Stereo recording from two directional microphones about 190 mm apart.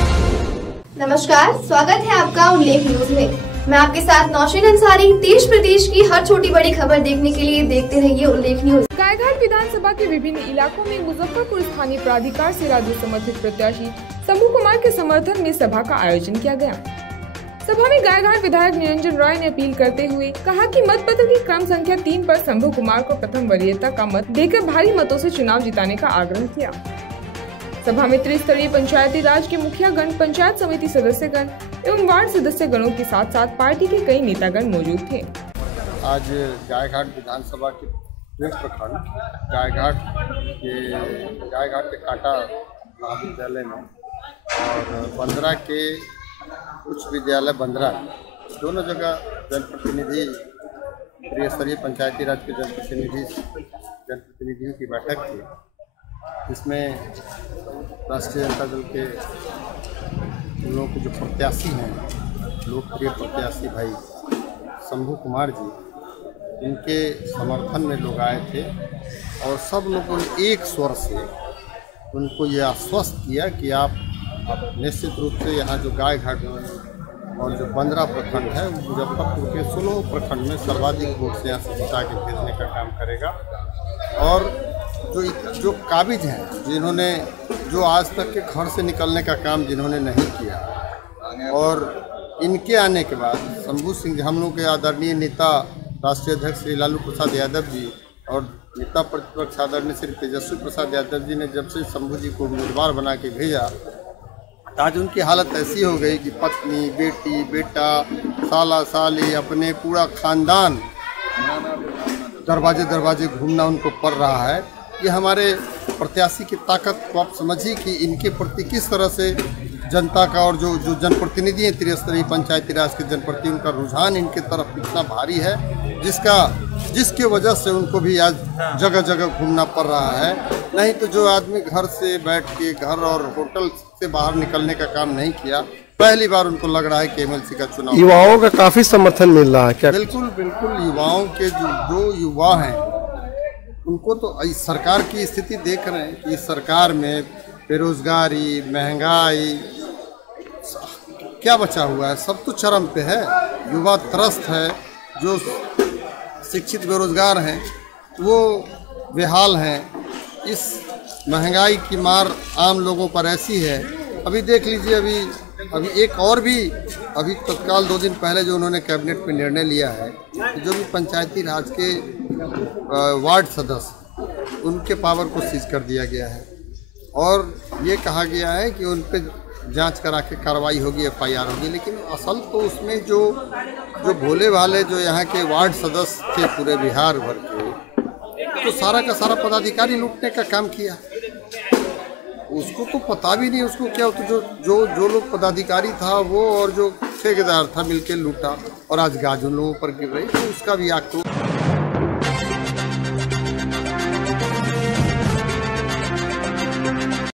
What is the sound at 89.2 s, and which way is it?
Speech, 20° left (ahead or behind).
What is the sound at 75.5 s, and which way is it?
Speech, 25° left (ahead or behind).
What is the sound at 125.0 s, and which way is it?
Speech, 30° left (ahead or behind).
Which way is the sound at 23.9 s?
Centre (ahead or behind).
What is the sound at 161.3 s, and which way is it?
A man's voice, 30° left (ahead or behind).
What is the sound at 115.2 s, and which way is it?
Speech, 30° left (ahead or behind).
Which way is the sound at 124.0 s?
10° left (ahead or behind).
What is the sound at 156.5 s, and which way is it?
Speech, 30° left (ahead or behind).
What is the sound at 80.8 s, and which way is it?
Speech, 25° left (ahead or behind).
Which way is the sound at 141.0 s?
30° left (ahead or behind).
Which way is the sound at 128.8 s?
30° left (ahead or behind).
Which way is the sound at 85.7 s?
25° left (ahead or behind).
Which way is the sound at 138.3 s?
15° left (ahead or behind).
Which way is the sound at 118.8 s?
30° left (ahead or behind).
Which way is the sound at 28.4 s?
55° right (ahead or behind).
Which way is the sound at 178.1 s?
30° left (ahead or behind).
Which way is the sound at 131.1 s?
25° left (ahead or behind).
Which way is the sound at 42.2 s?
30° left (ahead or behind).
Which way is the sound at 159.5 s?
30° left (ahead or behind).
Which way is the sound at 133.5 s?
30° left (ahead or behind).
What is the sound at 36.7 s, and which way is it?
A man's voice, 20° left (ahead or behind).